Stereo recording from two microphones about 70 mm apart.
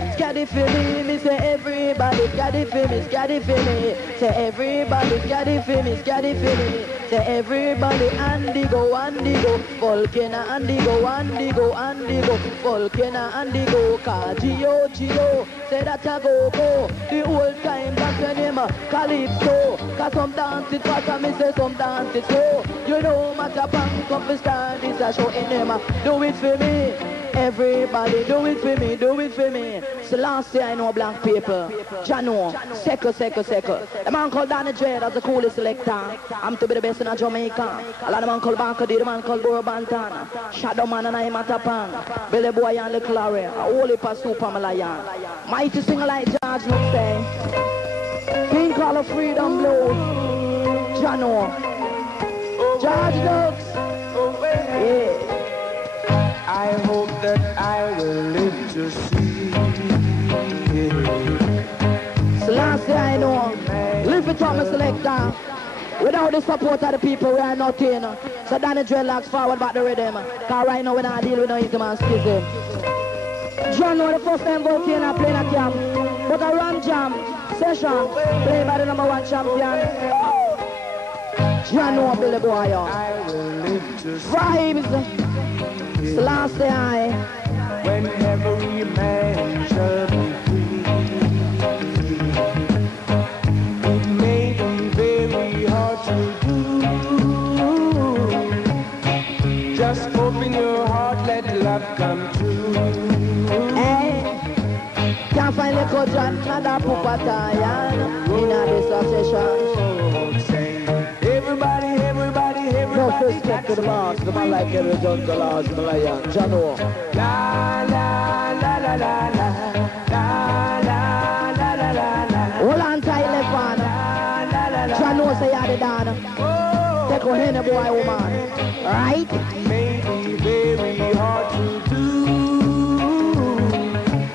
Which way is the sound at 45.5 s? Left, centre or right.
Left.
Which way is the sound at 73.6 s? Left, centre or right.
Left.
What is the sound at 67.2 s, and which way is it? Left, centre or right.
Speech, left.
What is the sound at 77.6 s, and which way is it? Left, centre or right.
Speech, left.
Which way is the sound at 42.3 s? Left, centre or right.
Left.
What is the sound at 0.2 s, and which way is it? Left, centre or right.
Music, left.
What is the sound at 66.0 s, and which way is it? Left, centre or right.
Speech, left.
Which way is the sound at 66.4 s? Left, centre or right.
Left.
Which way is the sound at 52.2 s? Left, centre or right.
Left.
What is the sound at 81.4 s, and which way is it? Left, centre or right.
Speech, left.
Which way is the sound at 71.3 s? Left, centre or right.
Left.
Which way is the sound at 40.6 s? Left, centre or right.
Left.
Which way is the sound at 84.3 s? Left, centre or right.
Left.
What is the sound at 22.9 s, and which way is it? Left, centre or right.
Music, left.